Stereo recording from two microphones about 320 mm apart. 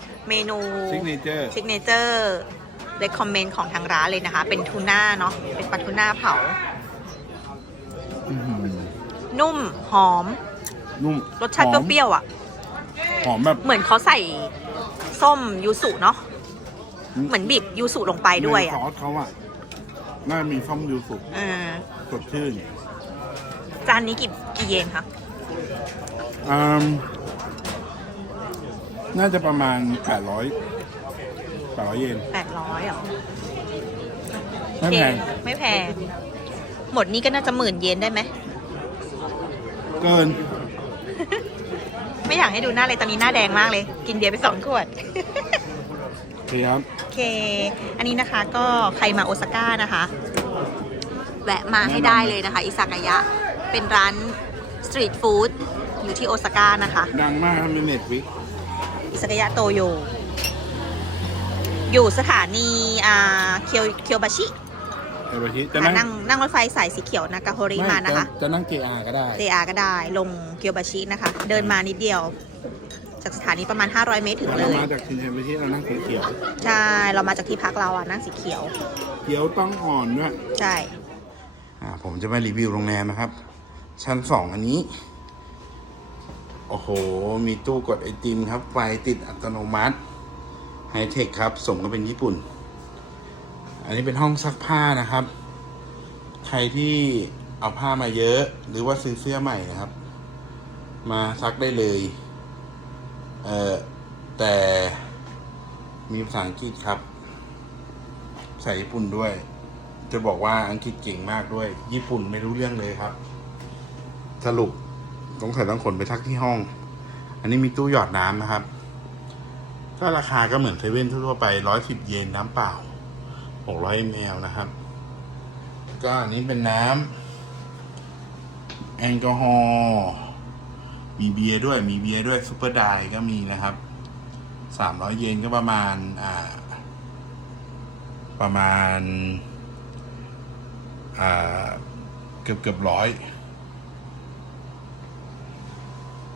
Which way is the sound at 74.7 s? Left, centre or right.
Right.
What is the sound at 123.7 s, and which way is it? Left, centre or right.
Speech, right.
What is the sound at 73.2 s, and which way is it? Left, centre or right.
Speech, centre.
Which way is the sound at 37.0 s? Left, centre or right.
Centre.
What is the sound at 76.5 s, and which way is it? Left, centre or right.
Speech, centre.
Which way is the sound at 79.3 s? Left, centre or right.
Centre.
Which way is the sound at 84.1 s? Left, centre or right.
Centre.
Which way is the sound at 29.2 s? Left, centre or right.
Centre.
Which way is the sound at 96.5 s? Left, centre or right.
Centre.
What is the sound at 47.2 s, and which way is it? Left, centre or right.
A woman's voice, centre.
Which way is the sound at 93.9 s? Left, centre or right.
Centre.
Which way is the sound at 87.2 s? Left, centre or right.
Centre.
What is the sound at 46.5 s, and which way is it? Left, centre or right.
Speech, right.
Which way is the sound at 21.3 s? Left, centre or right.
Centre.